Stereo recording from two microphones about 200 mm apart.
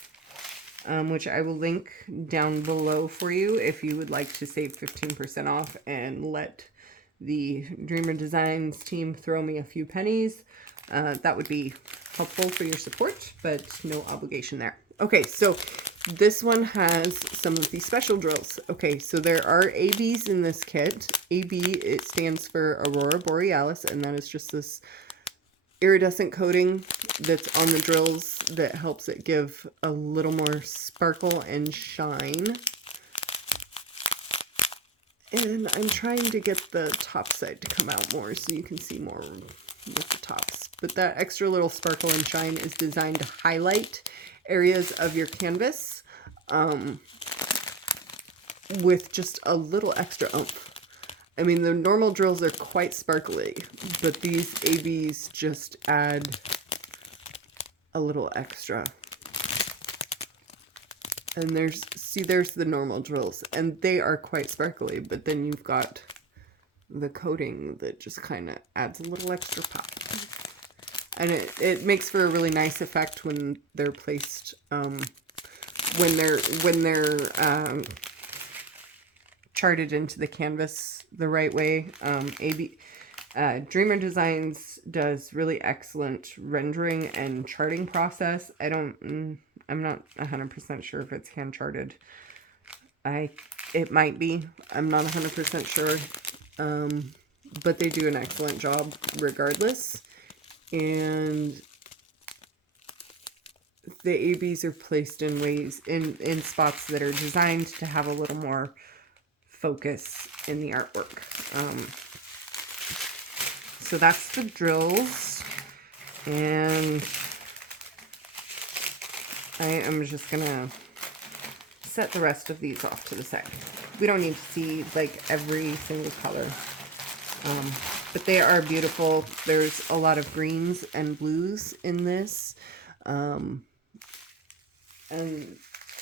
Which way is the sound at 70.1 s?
20° left (ahead or behind).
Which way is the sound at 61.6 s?
50° right (ahead or behind).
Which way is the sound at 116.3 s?
45° right (ahead or behind).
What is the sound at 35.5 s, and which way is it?
Speech, 55° right (ahead or behind).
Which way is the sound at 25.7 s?
50° right (ahead or behind).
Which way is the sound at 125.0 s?
40° right (ahead or behind).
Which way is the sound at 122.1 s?
40° right (ahead or behind).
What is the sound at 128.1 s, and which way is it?
Speech, 45° right (ahead or behind).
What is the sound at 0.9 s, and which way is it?
Speech, 45° right (ahead or behind).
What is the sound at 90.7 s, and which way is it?
Speech, 45° right (ahead or behind).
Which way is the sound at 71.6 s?
50° right (ahead or behind).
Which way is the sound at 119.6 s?
45° right (ahead or behind).